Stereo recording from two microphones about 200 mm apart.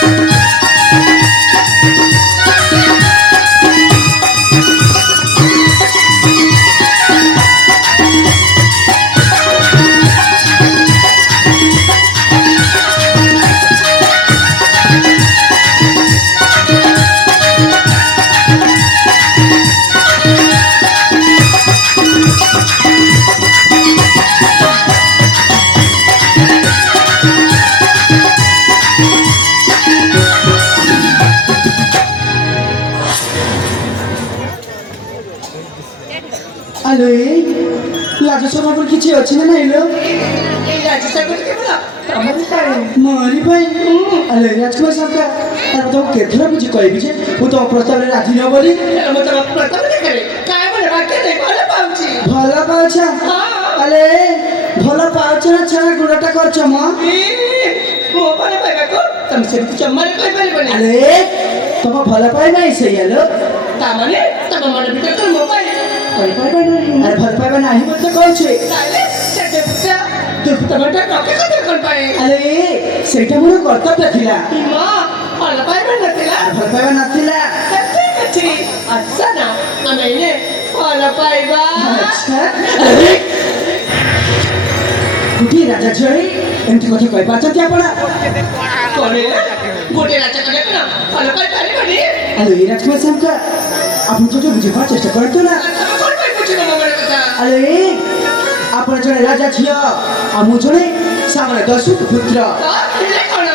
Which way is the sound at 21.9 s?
25° left (ahead or behind).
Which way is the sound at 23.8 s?
25° left (ahead or behind).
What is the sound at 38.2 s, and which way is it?
Music, 25° left (ahead or behind).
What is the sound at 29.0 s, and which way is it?
Music, 25° left (ahead or behind).